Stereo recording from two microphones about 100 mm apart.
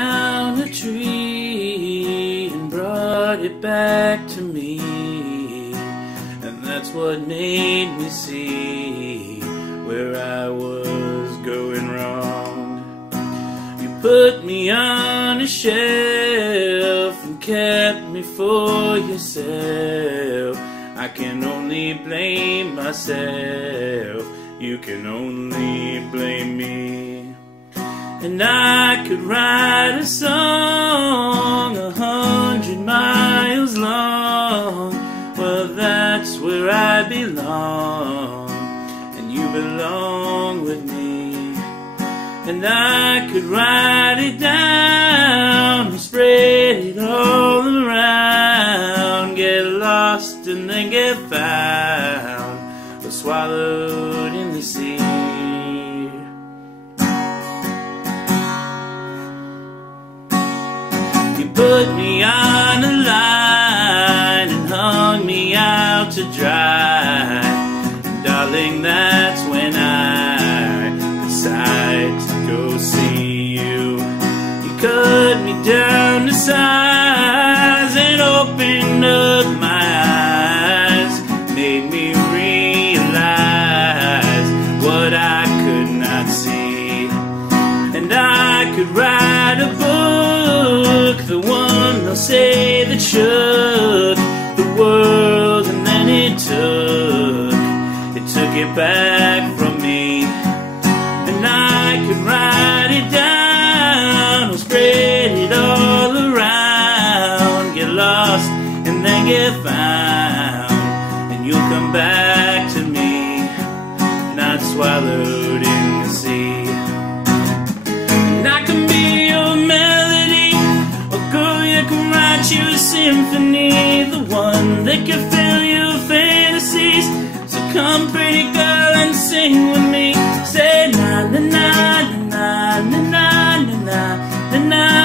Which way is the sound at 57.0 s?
35° right (ahead or behind).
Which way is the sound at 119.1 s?
15° right (ahead or behind).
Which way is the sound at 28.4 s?
10° right (ahead or behind).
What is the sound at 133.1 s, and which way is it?
Music, 20° right (ahead or behind).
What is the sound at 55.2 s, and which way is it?
Music, 15° right (ahead or behind).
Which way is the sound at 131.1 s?
15° right (ahead or behind).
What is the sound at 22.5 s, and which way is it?
Music, 10° right (ahead or behind).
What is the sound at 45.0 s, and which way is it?
Music, 15° right (ahead or behind).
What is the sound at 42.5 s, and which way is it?
Music, 10° right (ahead or behind).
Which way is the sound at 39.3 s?
20° right (ahead or behind).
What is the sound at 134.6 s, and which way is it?
Music, 15° right (ahead or behind).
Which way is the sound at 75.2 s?
10° right (ahead or behind).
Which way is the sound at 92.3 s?
10° right (ahead or behind).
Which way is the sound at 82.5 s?
10° right (ahead or behind).